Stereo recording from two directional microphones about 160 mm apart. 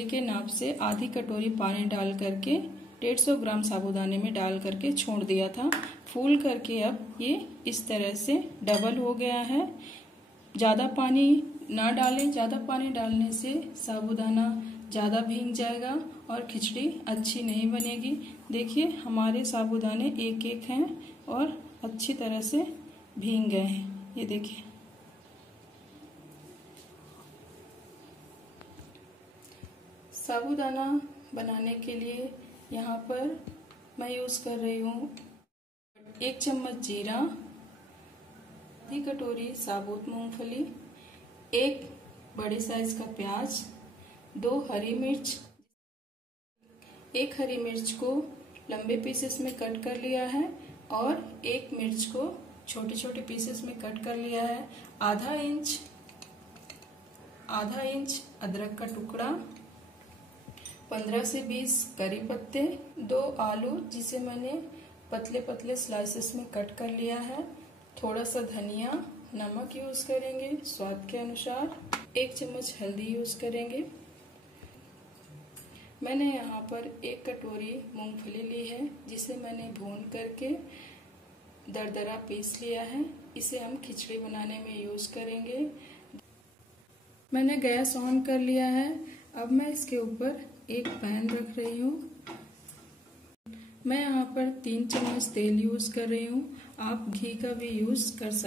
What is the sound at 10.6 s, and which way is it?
A woman's voice, 50° left (ahead or behind).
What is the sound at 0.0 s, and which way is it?
A woman's voice, 60° left (ahead or behind).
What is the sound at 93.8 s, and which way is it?
Speech, 55° left (ahead or behind).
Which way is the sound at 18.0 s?
50° left (ahead or behind).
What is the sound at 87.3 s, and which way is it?
A woman's voice, 55° left (ahead or behind).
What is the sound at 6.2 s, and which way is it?
A woman's voice, 45° left (ahead or behind).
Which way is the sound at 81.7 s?
60° left (ahead or behind).